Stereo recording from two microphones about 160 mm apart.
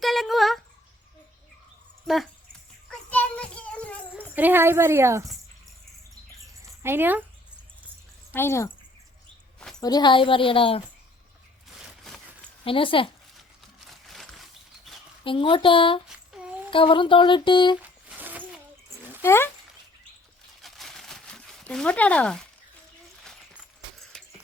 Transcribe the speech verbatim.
കലങ്ങ് വാ വാ ഒരു ഹായ് പറയോ അതിനോ അതിനോ ഒരു ഹായ് പറയടാ അതിനോസേ എങ്ങോട്ടാ കവറും തോളിട്ട് ഏ എങ്ങോട്ടാടോ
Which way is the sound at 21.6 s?
5° left (ahead or behind).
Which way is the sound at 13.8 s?
Centre (ahead or behind).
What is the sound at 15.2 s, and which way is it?
Speech, 35° left (ahead or behind).